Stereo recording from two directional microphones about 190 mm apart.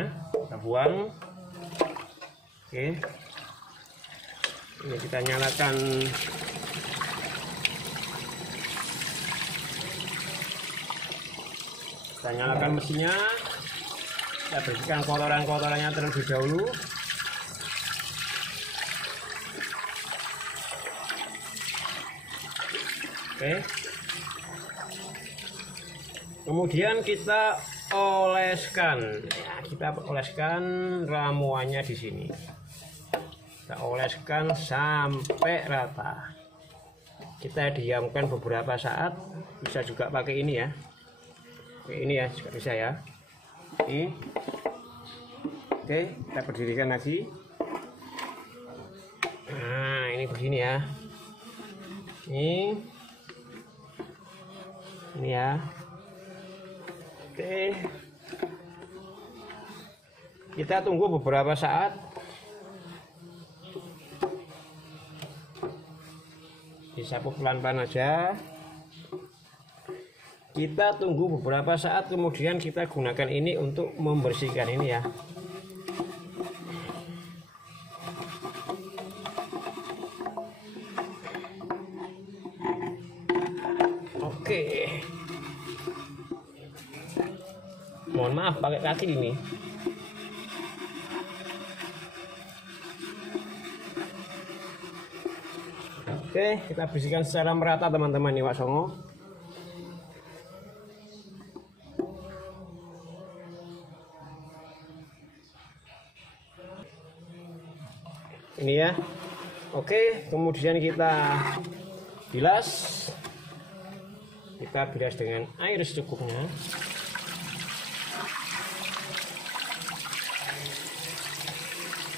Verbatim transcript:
kita buang. Oke, ini kita nyalakan kita nyalakan mesinnya. Kita bersihkan kotoran-kotorannya terlebih dahulu. Oke, kemudian kita oleskan, ya, kita oleskan ramuannya di sini. Kita oleskan sampai rata. Kita diamkan beberapa saat. Bisa juga pakai ini ya. Oke, ini ya juga bisa ya. Ini. Oke, kita berdirikan lagi. Nah, ini begini ya. Ini. Ini ya. Oke, kita tunggu beberapa saat. Disapu pelan-pelan aja. Kita tunggu beberapa saat, kemudian kita gunakan ini untuk membersihkan ini ya. Oke. Mohon maaf pakai kaki ini. Oke, kita bersihkan secara merata teman-teman nih Pak Songo. Ini ya. Oke, kemudian kita bilas. Kita bilas dengan air secukupnya.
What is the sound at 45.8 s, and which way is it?
Speech, 15° left (ahead or behind).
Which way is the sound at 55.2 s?
10° left (ahead or behind).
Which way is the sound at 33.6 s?
5° left (ahead or behind).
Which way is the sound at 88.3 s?
Centre (ahead or behind).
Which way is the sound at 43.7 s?
10° left (ahead or behind).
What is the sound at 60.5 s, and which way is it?
Speech, centre (ahead or behind).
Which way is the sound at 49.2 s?
Centre (ahead or behind).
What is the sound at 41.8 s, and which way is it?
Speech, 5° left (ahead or behind).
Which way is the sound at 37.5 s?
Centre (ahead or behind).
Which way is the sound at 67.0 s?
25° left (ahead or behind).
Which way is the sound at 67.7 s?
5° right (ahead or behind).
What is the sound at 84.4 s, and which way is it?
A man's voice, centre (ahead or behind).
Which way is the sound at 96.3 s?
15° left (ahead or behind).